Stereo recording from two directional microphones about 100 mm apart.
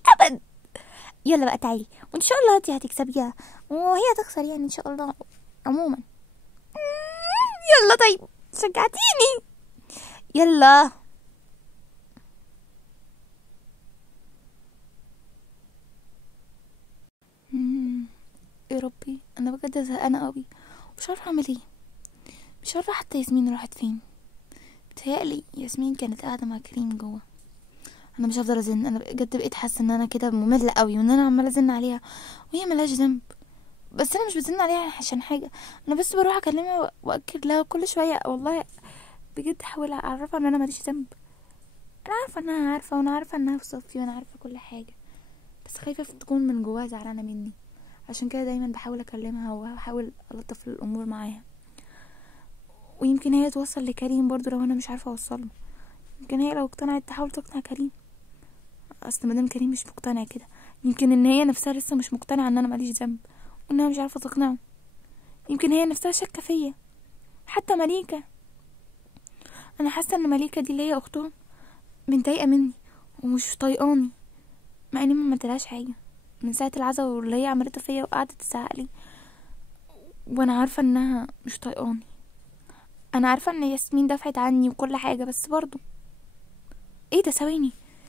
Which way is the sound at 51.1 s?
15° left (ahead or behind).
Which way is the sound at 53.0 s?
20° left (ahead or behind).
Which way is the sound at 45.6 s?
50° left (ahead or behind).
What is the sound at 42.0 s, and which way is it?
Speech, 15° left (ahead or behind).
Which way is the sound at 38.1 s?
20° left (ahead or behind).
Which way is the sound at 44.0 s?
45° left (ahead or behind).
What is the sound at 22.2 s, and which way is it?
A woman's voice, 55° left (ahead or behind).